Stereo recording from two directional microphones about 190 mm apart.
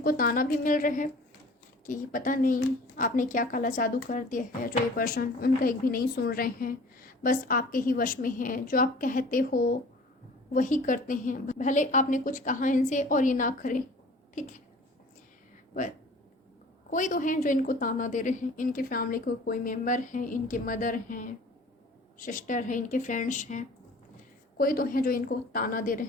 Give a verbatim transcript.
को ताना भी मिल रहा है कि पता नहीं आपने क्या काला जादू कर दिया है। जो ये पर्सन उनका एक भी नहीं सुन रहे हैं, बस आपके ही वश में हैं। जो आप कहते हो वही करते हैं, भले आपने कुछ कहा इनसे और ये ना करें, ठीक है। पर कोई तो हैं जो इनको ताना दे रहे हैं। इनके फैमिली को कोई मेंबर हैं, इनके मदर हैं, सिस्टर हैं, इनके फ्रेंड्स हैं, कोई तो हैं जो इनको ताना दे रहे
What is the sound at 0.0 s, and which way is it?
Speech, 50° left (ahead or behind).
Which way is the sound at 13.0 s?
45° left (ahead or behind).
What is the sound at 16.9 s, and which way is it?
A woman's voice, 45° left (ahead or behind).